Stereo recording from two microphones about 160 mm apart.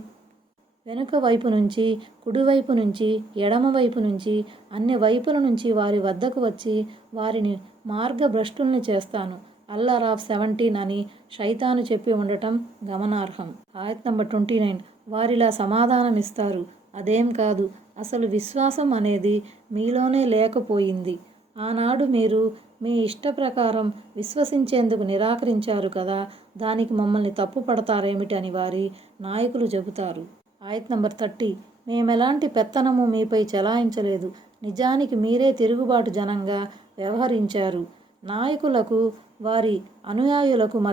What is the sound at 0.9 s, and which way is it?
Speech, 30° right (ahead or behind).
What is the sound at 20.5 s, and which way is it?
Speech, 35° right (ahead or behind).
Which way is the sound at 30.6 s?
30° right (ahead or behind).